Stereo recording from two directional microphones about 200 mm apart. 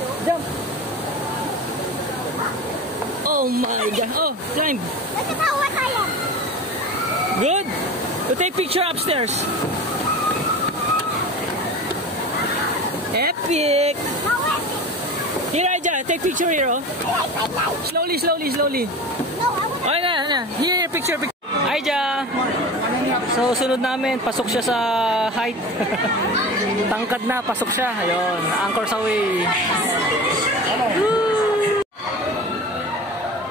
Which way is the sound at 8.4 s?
30° right (ahead or behind).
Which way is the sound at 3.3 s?
45° right (ahead or behind).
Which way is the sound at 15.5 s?
35° right (ahead or behind).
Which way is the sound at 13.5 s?
30° right (ahead or behind).